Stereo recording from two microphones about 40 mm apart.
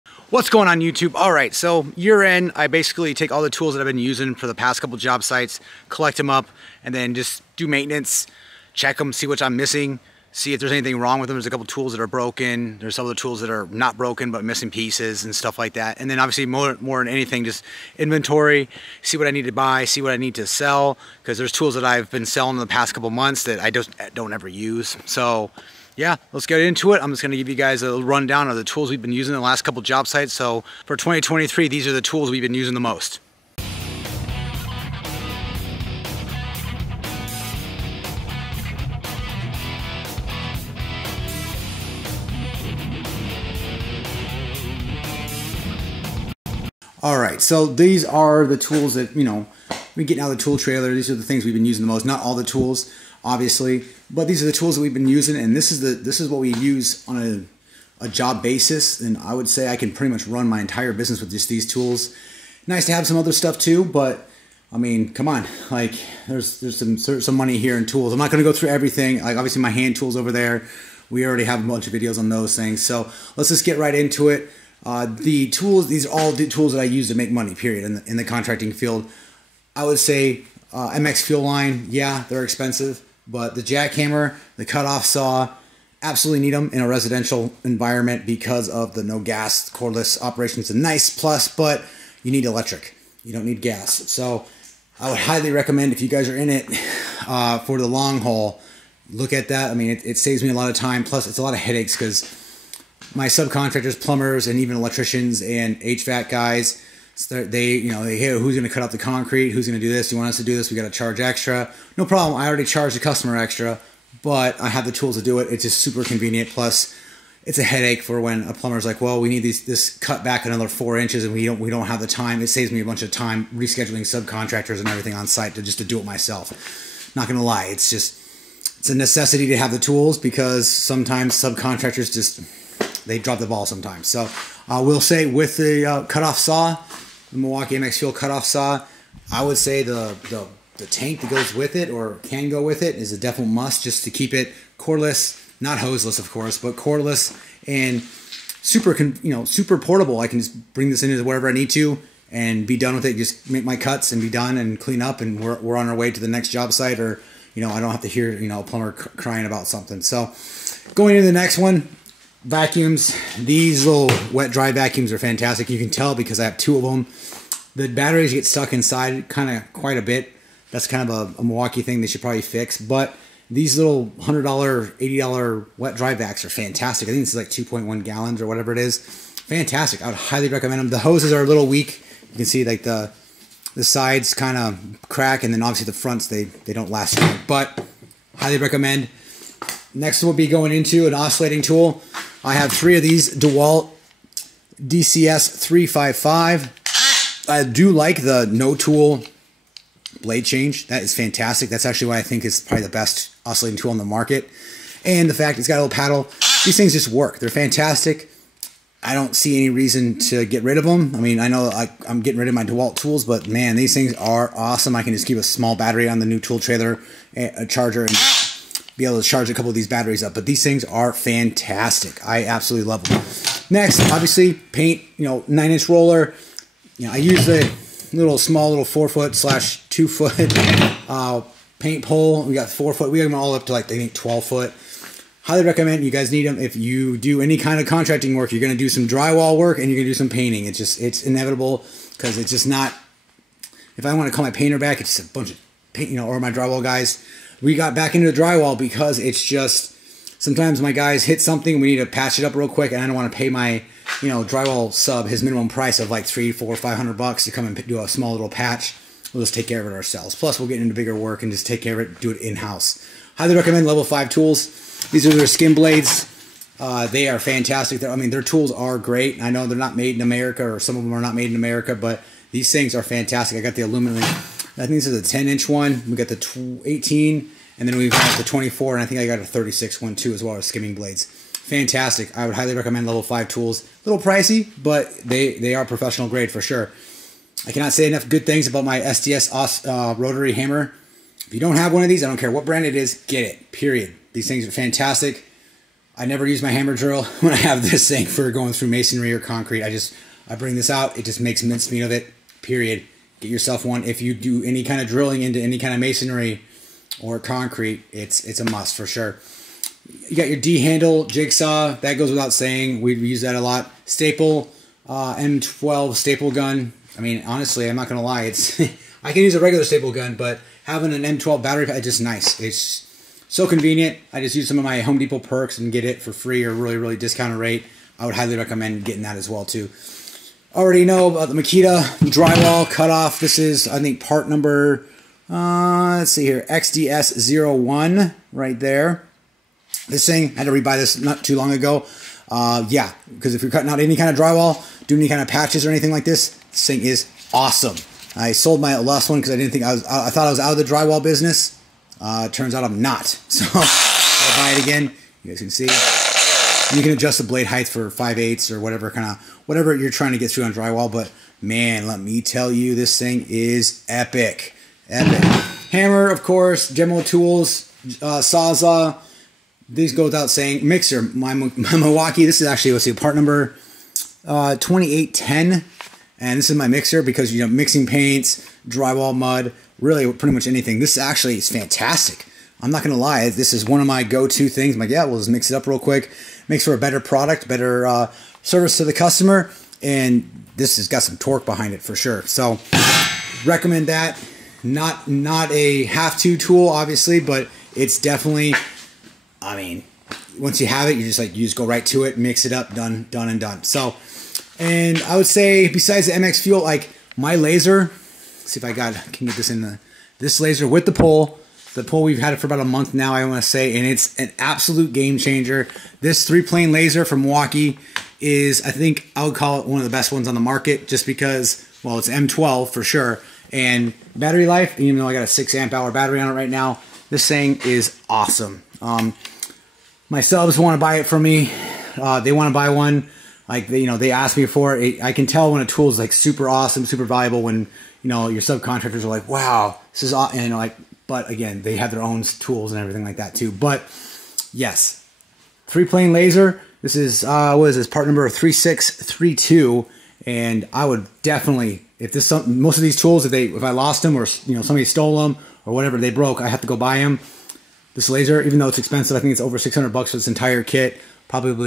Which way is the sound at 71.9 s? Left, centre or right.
Left.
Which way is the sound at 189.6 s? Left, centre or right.
Centre.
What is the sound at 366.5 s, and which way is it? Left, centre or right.
Speech, centre.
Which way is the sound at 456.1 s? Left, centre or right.
Left.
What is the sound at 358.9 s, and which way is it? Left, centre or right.
Speech, centre.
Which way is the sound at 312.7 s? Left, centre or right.
Centre.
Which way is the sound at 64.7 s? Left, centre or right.
Left.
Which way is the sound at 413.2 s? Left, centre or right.
Centre.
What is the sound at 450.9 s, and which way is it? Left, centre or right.
Speech, left.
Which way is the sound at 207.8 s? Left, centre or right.
Centre.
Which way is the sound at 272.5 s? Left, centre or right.
Centre.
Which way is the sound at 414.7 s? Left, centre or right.
Left.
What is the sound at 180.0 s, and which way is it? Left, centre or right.
Speech, left.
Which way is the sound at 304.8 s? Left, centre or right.
Centre.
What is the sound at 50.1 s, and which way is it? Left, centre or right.
Speech, centre.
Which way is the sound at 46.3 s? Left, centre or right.
Centre.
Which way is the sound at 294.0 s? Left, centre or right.
Centre.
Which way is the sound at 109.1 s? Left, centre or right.
Centre.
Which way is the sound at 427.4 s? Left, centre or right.
Centre.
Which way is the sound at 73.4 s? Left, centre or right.
Centre.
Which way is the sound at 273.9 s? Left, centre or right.
Centre.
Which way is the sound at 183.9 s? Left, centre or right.
Centre.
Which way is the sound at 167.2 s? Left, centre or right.
Centre.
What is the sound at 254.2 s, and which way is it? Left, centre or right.
Speech, left.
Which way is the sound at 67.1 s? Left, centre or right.
Left.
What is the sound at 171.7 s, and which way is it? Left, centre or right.
Speech, centre.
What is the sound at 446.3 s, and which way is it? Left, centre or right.
Speech, left.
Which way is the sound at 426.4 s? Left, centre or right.
Left.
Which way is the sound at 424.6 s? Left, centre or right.
Left.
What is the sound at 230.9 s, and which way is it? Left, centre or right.
Speech, centre.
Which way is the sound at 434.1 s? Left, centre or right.
Left.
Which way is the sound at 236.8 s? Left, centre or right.
Centre.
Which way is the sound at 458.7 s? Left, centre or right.
Left.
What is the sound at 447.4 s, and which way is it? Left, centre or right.
Speech, centre.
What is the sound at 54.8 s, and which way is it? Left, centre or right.
Speech, centre.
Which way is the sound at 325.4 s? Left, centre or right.
Centre.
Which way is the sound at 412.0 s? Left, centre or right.
Left.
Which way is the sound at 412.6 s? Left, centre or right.
Centre.